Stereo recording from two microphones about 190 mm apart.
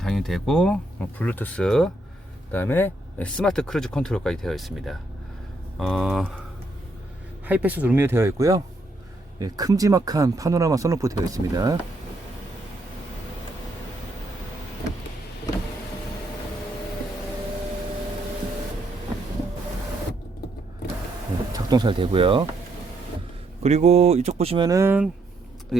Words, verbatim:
당연히 되고, 블루투스, 그 다음에 스마트 크루즈 컨트롤까지 되어 있습니다. 어, 하이패스 루미어 되어 있고요. 예, 큼지막한 파노라마 선루프 되어 있습니다. 예, 작동 잘 되고요. 그리고 이쪽 보시면은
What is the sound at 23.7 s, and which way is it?
Speech, 35° right (ahead or behind).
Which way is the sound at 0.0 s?
Centre (ahead or behind).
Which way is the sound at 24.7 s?
15° right (ahead or behind).